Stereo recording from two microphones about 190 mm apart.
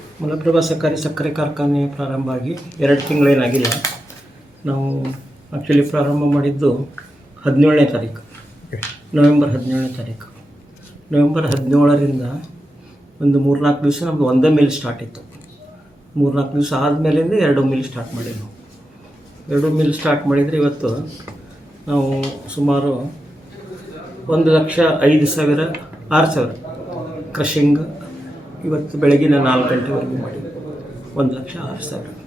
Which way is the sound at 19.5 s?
5° right (ahead or behind).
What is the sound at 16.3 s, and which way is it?
Speech, centre (ahead or behind).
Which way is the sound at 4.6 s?
10° right (ahead or behind).